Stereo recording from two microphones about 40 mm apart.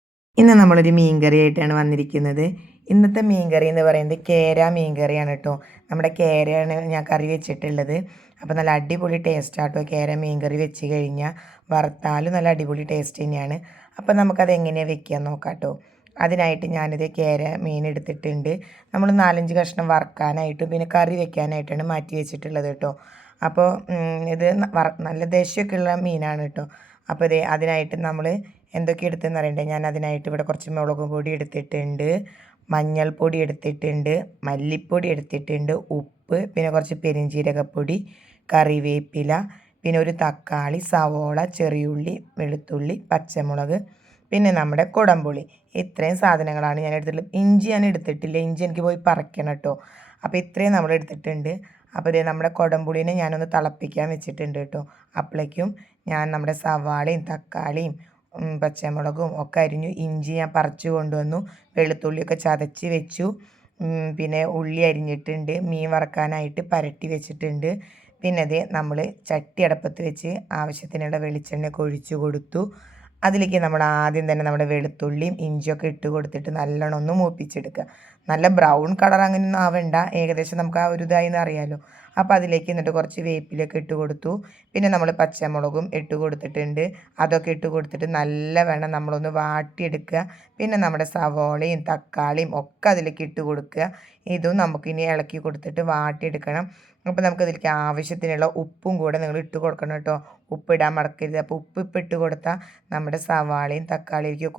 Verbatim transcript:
ഇന്ന് നമ്മളൊരു മീൻ കറി ആയിട്ടാണ് വന്നിരിക്കുന്നത്. ഇന്നത്തെ മീൻ കറി എന്ന് പറയുന്നത് കേര മീൻ കറിയാണ് കേട്ടോ. നമ്മുടെ കേരയാണ് ഞാൻ കറി വെച്ചിട്ടുള്ളത്. അപ്പോൾ നല്ല അടിപൊളി ടേസ്റ്റ് ആട്ടോ കേര മീൻ കറി വെച്ച് കഴിഞ്ഞാൽ. വറുത്താലും നല്ല അടിപൊളി ടേസ്റ്റ് തന്നെയാണ്. അപ്പോൾ നമുക്കത് എങ്ങനെയാണ് വെക്കുക നോക്കാം കേട്ടോ. അതിനായിട്ട് ഞാനിത് കേര മീൻ എടുത്തിട്ടുണ്ട്. നമ്മൾ നാലഞ്ച് കഷ്ണം വറുക്കാനായിട്ടും പിന്നെ കറി വെക്കാനായിട്ടാണ് മാറ്റി വെച്ചിട്ടുള്ളത് കേട്ടോ. അപ്പോൾ ഇത് വറ നല്ല ദേഷ്യമൊക്കെ ഉള്ള മീനാണ് കേട്ടോ. അപ്പോൾ ഇത് അതിനായിട്ട് നമ്മൾ എന്തൊക്കെ എടുത്തെന്ന് അറിയണ്ടേ. ഞാൻ അതിനായിട്ട് ഇവിടെ കുറച്ച് മുളക് പൊടി എടുത്തിട്ടുണ്ട്, മഞ്ഞൾപ്പൊടി എടുത്തിട്ടുണ്ട്, മല്ലിപ്പൊടി എടുത്തിട്ടുണ്ട്, ഉപ്പ്, പിന്നെ കുറച്ച് പെരിഞ്ജീരകപ്പൊടി, കറിവേപ്പില, പിന്നെ ഒരു തക്കാളി, സവോള, ചെറിയുള്ളി, വെളുത്തുള്ളി, പച്ചമുളക്, പിന്നെ നമ്മുടെ കുടംപുളി. ഇത്രയും സാധനങ്ങളാണ് ഞാൻ എടുത്തിട്ടുള്ളത്. ഇഞ്ചി ഞാൻ എടുത്തിട്ടില്ല, ഇഞ്ചി എനിക്ക് പോയി പറിക്കണം കേട്ടോ. അപ്പോൾ ഇത്രയും നമ്മൾ എടുത്തിട്ടുണ്ട്. അപ്പോൾ ഇതേ നമ്മുടെ കുടംപുളിനെ ഞാനൊന്ന് തിളപ്പിക്കാൻ വെച്ചിട്ടുണ്ട് കേട്ടോ. അപ്പോഴേക്കും ഞാൻ നമ്മുടെ സവാളയും തക്കാളിയും പച്ചമുളകും ഒക്കെ അരിഞ്ഞു, ഇഞ്ചി ഞാൻ പറിച്ചു കൊണ്ടുവന്നു, വെളുത്തുള്ളിയൊക്കെ ചതച്ച് വെച്ചു, പിന്നെ ഉള്ളി അരിഞ്ഞിട്ടുണ്ട്, മീൻ വറക്കാനായിട്ട് പരട്ടി വെച്ചിട്ടുണ്ട്. പിന്നെ അത് നമ്മൾ ചട്ടി അടപ്പത്ത് വെച്ച് ആവശ്യത്തിനുള്ള വെളിച്ചെണ്ണയൊക്കെ ഒഴിച്ചു കൊടുത്തു. അതിലേക്ക് നമ്മൾ ആദ്യം തന്നെ നമ്മുടെ വെളുത്തുള്ളിയും ഇഞ്ചിയൊക്കെ ഇട്ട് കൊടുത്തിട്ട് നല്ലോണം ഒന്ന് മൂപ്പിച്ചെടുക്കുക. നല്ല ബ്രൗൺ കളർ അങ്ങനെയൊന്നും ആവേണ്ട, ഏകദേശം നമുക്ക് ആ ഒരു ഇതായി എന്ന് അറിയാമല്ലോ. അപ്പോൾ അതിലേക്ക് എന്നിട്ട് കുറച്ച് വേപ്പിലൊക്കെ ഇട്ട് കൊടുത്തു. പിന്നെ നമ്മൾ പച്ചമുളകും ഇട്ട് കൊടുത്തിട്ടുണ്ട്. അതൊക്കെ ഇട്ട് കൊടുത്തിട്ട് നല്ല വേണം നമ്മളൊന്ന് വാട്ടിയെടുക്കുക. പിന്നെ നമ്മുടെ സവോളയും തക്കാളിയും ഒക്കെ അതിലേക്ക് ഇട്ട് കൊടുക്കുക. ഇതും നമുക്കിനി ഇളക്കി കൊടുത്തിട്ട് വാട്ടിയെടുക്കണം. അപ്പോൾ നമുക്കതിലേക്ക് ആവശ്യത്തിനുള്ള ഉപ്പും കൂടെ നിങ്ങൾ ഇട്ട് കൊടുക്കണം കേട്ടോ. ഉപ്പ് ഇടാൻ മറക്കരുത്. അപ്പോൾ ഉപ്പ് ഇപ്പം ഇട്ട് കൊടുത്താൽ നമ്മുടെ സവാളയും തക്കാളിയൊക്കെ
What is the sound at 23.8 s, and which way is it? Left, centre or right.
Speech, centre.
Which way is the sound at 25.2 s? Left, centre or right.
Right.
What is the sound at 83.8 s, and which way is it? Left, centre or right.
Speech, right.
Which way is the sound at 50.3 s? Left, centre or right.
Right.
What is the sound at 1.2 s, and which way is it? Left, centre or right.
Speech, right.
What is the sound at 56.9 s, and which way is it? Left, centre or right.
Speech, right.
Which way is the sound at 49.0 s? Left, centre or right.
Right.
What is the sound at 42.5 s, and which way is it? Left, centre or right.
Speech, right.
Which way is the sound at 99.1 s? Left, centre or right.
Right.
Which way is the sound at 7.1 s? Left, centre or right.
Right.